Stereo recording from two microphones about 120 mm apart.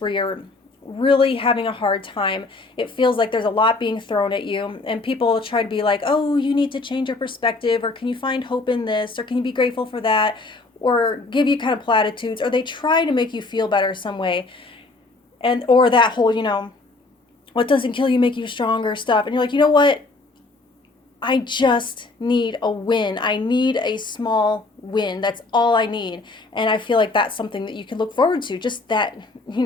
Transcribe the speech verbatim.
where you're really having a hard time. It feels like there's a lot being thrown at you, and people try to be like, oh, you need to change your perspective, or can you find hope in this, or can you be grateful for that, or give you kind of platitudes, or they try to make you feel better some way. And or that whole, you know, what doesn't kill you make you stronger stuff. And you're like, you know what? I just need a win. I need a small win. That's all I need. And I feel like that's something that you can look forward to. Just that, you know,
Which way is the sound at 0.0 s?
45° left (ahead or behind).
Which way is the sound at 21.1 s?
40° left (ahead or behind).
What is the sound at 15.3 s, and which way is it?
A woman's voice, 50° left (ahead or behind).